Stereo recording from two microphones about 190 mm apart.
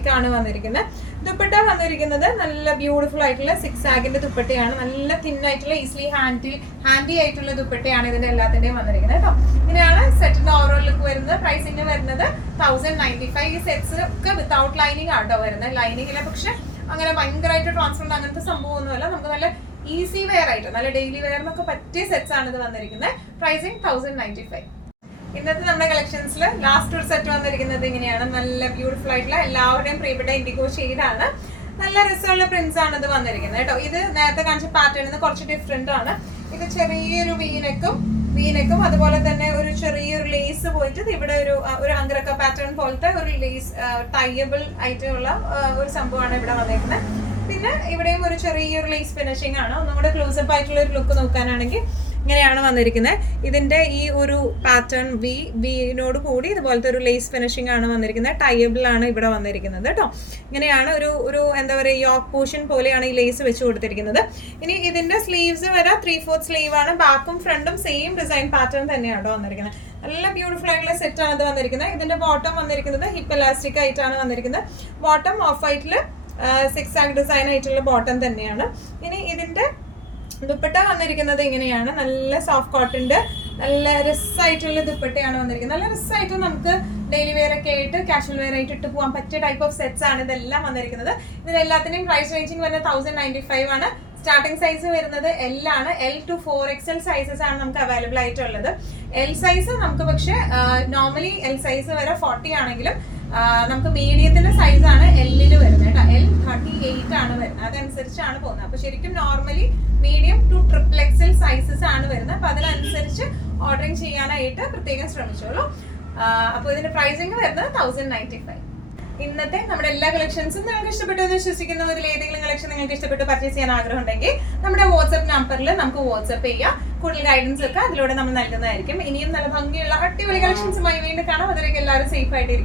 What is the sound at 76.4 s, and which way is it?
A woman's voice, 35° left (ahead or behind).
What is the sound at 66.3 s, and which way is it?
A woman's voice, 50° left (ahead or behind).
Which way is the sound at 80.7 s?
35° left (ahead or behind).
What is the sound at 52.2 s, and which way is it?
A woman's voice, 45° left (ahead or behind).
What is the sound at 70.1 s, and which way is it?
A woman's voice, 40° left (ahead or behind).